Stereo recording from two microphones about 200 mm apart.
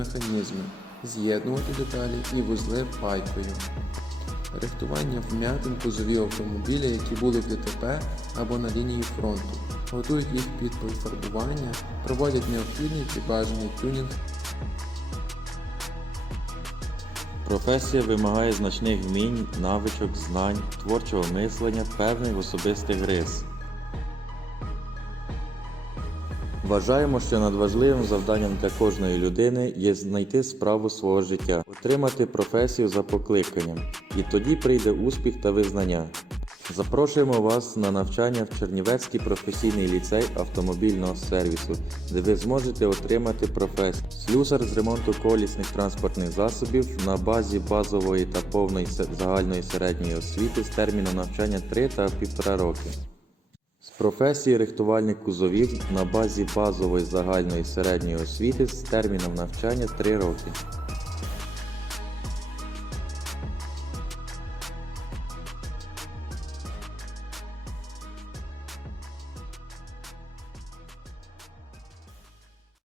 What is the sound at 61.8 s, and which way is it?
Music, centre (ahead or behind).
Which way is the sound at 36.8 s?
15° right (ahead or behind).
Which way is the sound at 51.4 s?
15° right (ahead or behind).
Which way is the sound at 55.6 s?
Centre (ahead or behind).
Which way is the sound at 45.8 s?
20° right (ahead or behind).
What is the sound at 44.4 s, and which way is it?
Speech, 20° right (ahead or behind).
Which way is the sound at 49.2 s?
15° right (ahead or behind).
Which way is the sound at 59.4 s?
15° right (ahead or behind).